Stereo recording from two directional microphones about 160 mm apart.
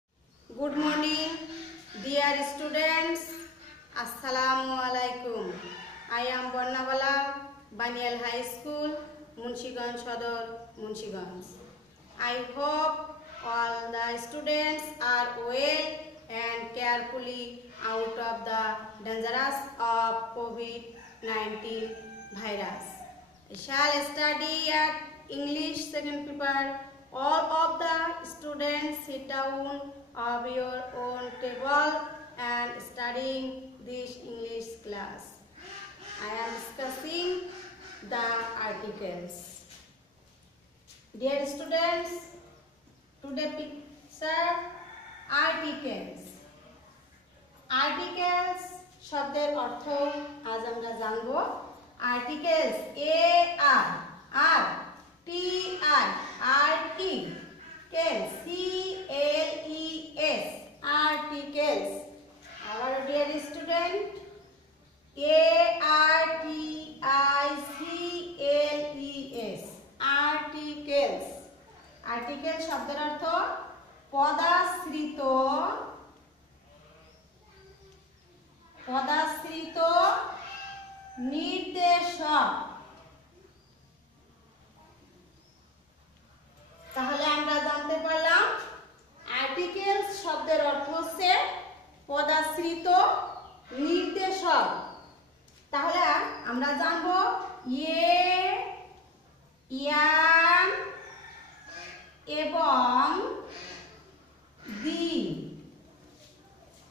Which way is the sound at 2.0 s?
10° left (ahead or behind).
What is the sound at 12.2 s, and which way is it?
A woman's voice, 15° left (ahead or behind).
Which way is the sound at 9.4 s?
15° left (ahead or behind).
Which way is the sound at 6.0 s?
15° left (ahead or behind).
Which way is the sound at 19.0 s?
15° left (ahead or behind).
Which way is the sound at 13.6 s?
20° left (ahead or behind).